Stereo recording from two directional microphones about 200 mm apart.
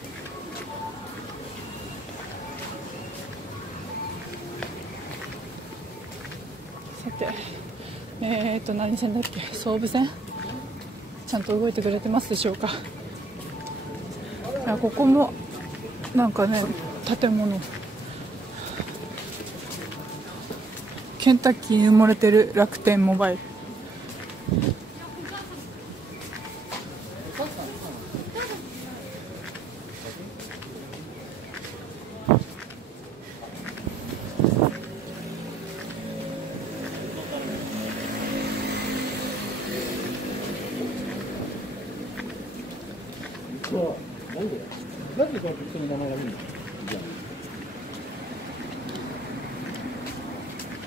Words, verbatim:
さて、えーと何線だっけ、総武線ちゃんと動いてくれてますでしょうか。いや、ここもなんかね、建物、ケンタッキーに埋もれてる楽天モバイル。なんでなんでこの人の名前がいいの？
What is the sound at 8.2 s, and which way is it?
A woman's voice, 30° right (ahead or behind).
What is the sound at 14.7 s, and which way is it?
Speech, 10° right (ahead or behind).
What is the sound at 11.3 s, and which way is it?
Speech, 25° right (ahead or behind).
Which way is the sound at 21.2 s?
20° right (ahead or behind).